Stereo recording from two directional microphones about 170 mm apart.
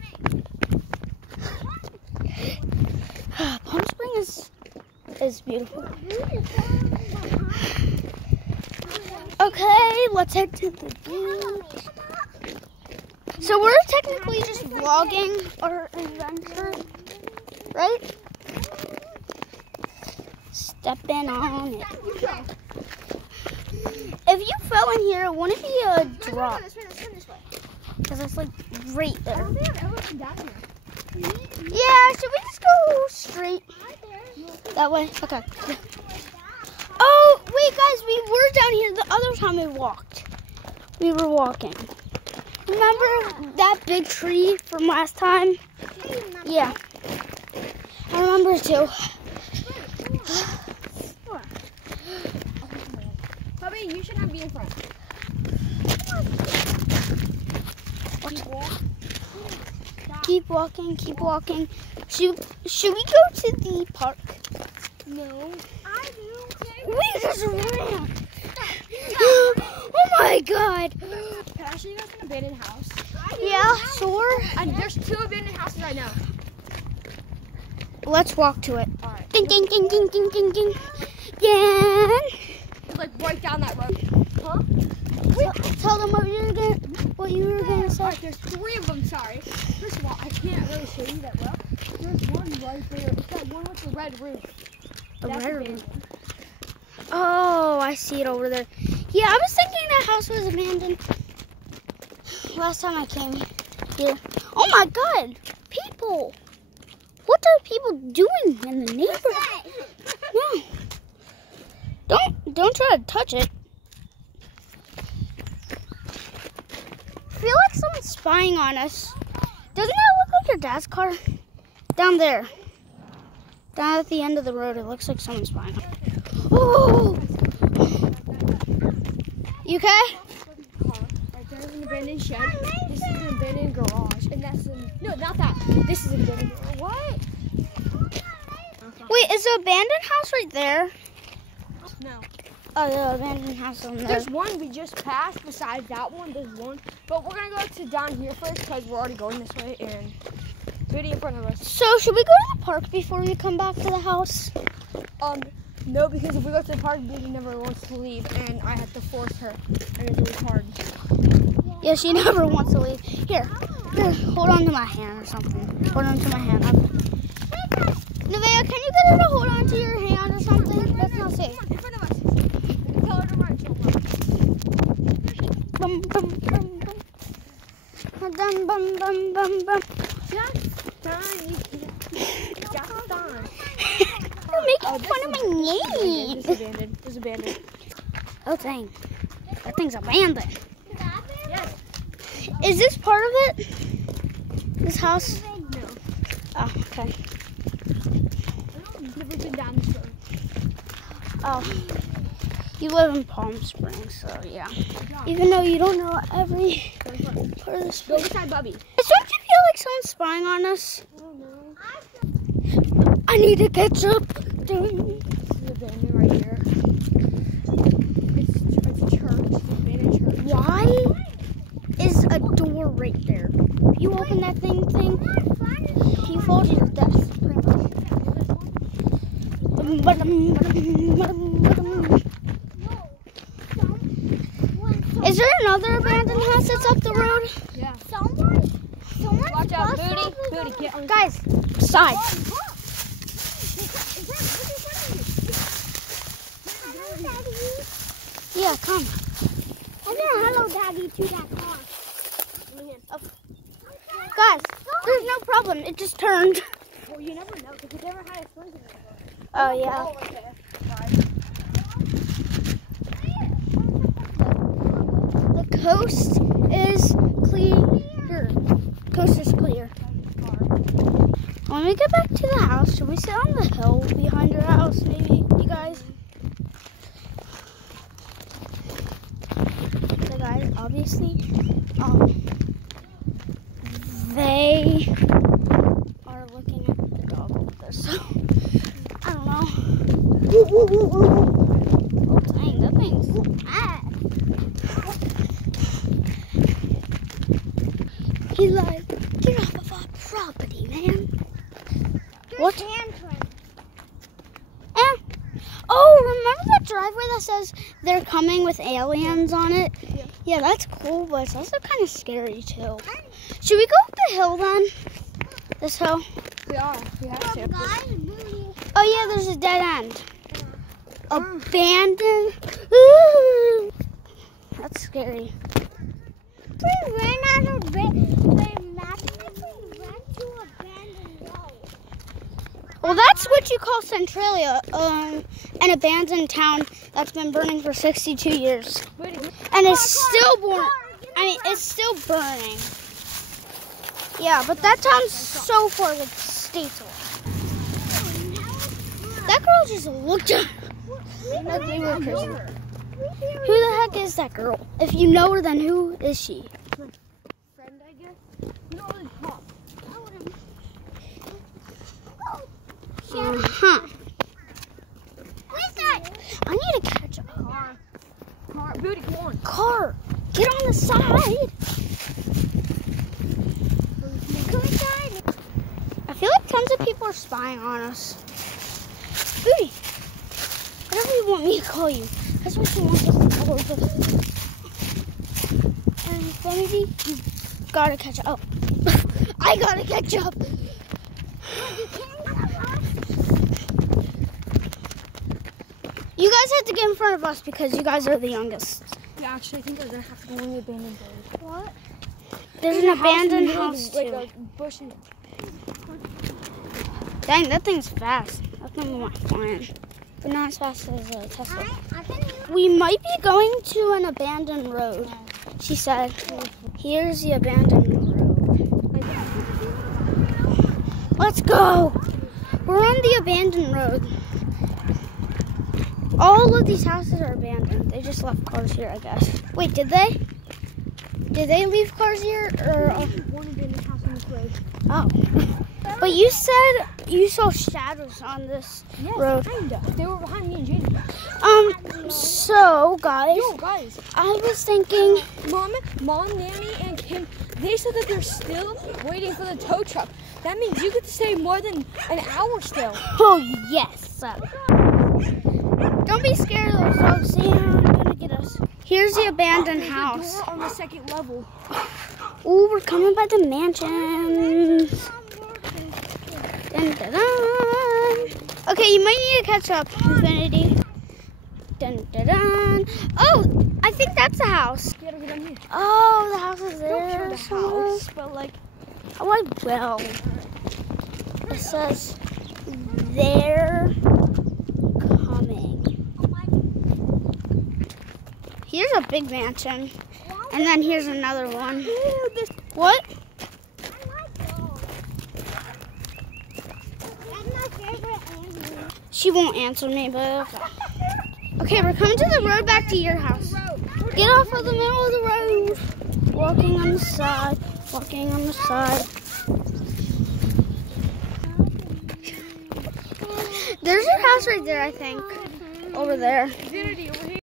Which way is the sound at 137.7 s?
40° left (ahead or behind).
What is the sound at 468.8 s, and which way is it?
A woman's voice, centre (ahead or behind).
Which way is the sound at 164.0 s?
25° right (ahead or behind).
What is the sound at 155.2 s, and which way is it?
Speech, 5° right (ahead or behind).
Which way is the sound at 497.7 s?
45° left (ahead or behind).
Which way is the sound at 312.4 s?
30° right (ahead or behind).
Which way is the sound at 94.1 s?
55° left (ahead or behind).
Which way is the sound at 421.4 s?
5° left (ahead or behind).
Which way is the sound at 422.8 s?
25° right (ahead or behind).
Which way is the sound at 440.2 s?
25° right (ahead or behind).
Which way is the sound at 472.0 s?
30° right (ahead or behind).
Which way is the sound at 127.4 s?
50° left (ahead or behind).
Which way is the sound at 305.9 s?
10° left (ahead or behind).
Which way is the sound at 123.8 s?
5° right (ahead or behind).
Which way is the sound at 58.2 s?
5° right (ahead or behind).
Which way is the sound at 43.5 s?
35° right (ahead or behind).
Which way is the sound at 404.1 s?
25° right (ahead or behind).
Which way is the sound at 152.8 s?
35° right (ahead or behind).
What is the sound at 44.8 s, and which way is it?
A child's voice, 10° left (ahead or behind).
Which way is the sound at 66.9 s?
Centre (ahead or behind).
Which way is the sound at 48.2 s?
30° right (ahead or behind).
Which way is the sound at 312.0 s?
20° right (ahead or behind).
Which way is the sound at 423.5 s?
25° right (ahead or behind).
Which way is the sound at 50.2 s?
15° right (ahead or behind).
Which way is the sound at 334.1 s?
15° right (ahead or behind).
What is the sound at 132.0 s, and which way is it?
Speech, 35° right (ahead or behind).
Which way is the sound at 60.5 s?
20° right (ahead or behind).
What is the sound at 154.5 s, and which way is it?
Speech, 40° left (ahead or behind).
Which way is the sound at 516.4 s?
10° right (ahead or behind).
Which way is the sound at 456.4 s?
5° left (ahead or behind).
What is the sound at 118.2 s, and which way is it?
Speech, 35° right (ahead or behind).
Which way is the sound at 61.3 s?
10° right (ahead or behind).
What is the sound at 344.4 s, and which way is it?
Speech, 10° right (ahead or behind).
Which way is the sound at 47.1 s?
55° left (ahead or behind).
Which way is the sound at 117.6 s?
20° right (ahead or behind).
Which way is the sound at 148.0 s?
55° left (ahead or behind).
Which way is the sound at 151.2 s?
10° right (ahead or behind).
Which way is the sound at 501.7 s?
15° right (ahead or behind).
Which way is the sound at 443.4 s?
30° right (ahead or behind).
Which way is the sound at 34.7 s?
35° right (ahead or behind).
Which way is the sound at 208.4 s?
45° right (ahead or behind).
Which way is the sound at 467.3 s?
10° right (ahead or behind).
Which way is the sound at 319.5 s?
5° right (ahead or behind).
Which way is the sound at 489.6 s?
20° right (ahead or behind).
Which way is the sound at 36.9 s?
10° right (ahead or behind).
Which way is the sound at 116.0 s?
5° left (ahead or behind).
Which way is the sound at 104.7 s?
15° right (ahead or behind).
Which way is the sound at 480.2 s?
55° left (ahead or behind).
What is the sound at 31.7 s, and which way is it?
Speech, 10° right (ahead or behind).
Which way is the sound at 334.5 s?
35° right (ahead or behind).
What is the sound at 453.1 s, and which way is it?
A child's voice, 15° right (ahead or behind).